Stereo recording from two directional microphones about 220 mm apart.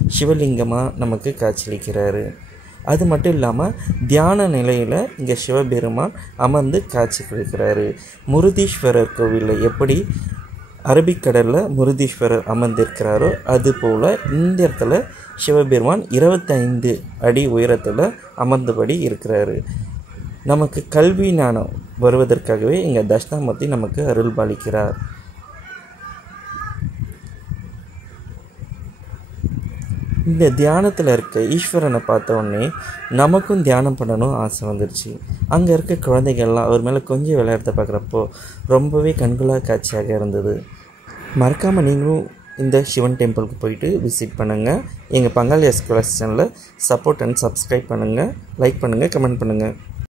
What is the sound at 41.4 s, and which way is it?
Speech, 15° right (ahead or behind).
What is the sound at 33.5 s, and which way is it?
A man's voice, 10° right (ahead or behind).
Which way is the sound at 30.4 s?
10° right (ahead or behind).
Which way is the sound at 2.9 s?
10° right (ahead or behind).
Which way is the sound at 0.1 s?
10° right (ahead or behind).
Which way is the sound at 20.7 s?
10° right (ahead or behind).